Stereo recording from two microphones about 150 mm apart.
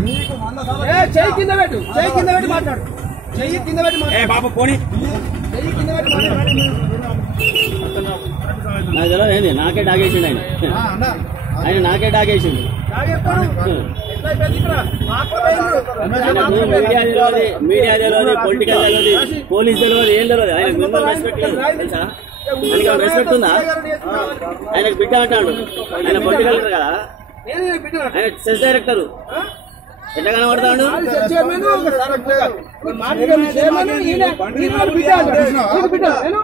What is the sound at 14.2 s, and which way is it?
Speech, 10° right (ahead or behind).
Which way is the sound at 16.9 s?
80° right.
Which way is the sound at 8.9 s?
70° right (ahead or behind).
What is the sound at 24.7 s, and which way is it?
A man's voice, 35° right (ahead or behind).